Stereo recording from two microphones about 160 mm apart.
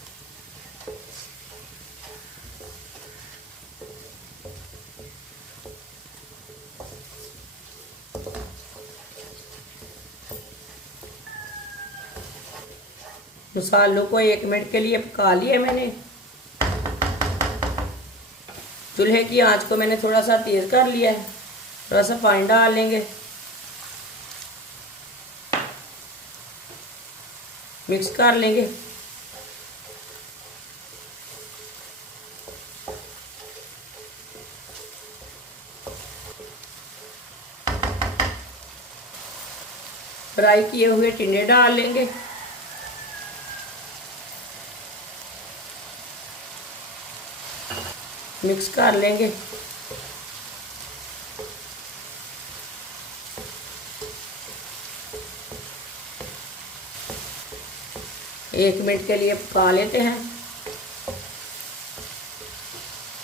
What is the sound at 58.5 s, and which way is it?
Speech, 75° left (ahead or behind).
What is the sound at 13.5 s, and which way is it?
Speech, 75° left (ahead or behind).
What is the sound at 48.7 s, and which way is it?
Speech, 90° left.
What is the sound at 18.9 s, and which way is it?
A woman's voice, 90° left.